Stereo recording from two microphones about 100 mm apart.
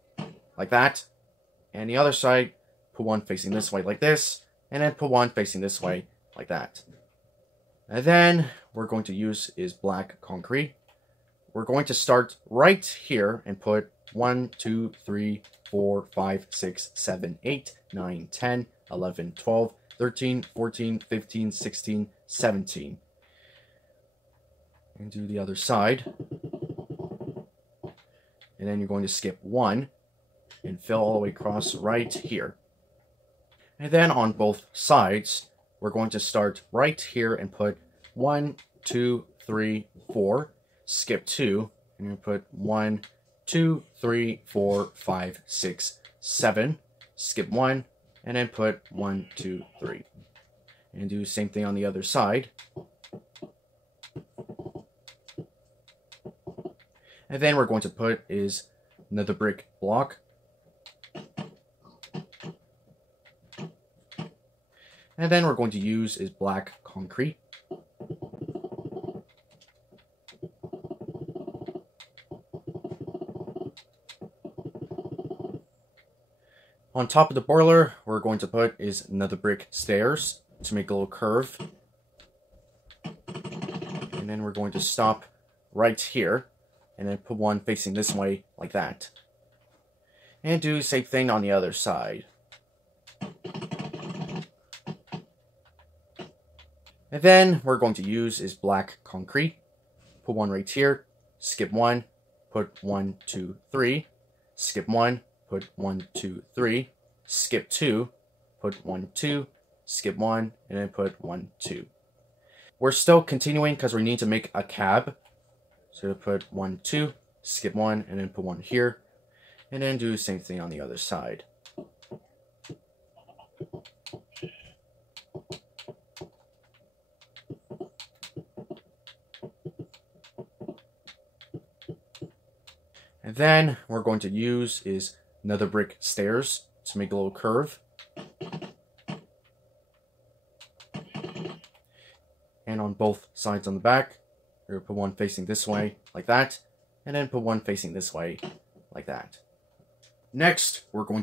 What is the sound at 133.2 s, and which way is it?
Speech, 20° right (ahead or behind).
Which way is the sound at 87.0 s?
20° right (ahead or behind).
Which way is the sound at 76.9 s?
20° right (ahead or behind).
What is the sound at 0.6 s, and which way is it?
Speech, 10° right (ahead or behind).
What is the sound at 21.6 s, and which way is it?
Speech, 10° right (ahead or behind).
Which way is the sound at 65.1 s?
15° right (ahead or behind).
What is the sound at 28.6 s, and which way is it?
Speech, 10° right (ahead or behind).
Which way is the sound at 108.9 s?
15° right (ahead or behind).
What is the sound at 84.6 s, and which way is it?
Speech, 20° right (ahead or behind).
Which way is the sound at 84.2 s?
20° right (ahead or behind).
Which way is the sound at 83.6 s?
5° right (ahead or behind).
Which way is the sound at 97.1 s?
20° right (ahead or behind).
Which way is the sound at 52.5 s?
65° right (ahead or behind).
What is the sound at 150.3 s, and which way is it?
Speech, 15° left (ahead or behind).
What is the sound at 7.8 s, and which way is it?
Speech, 15° right (ahead or behind).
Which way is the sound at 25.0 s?
10° right (ahead or behind).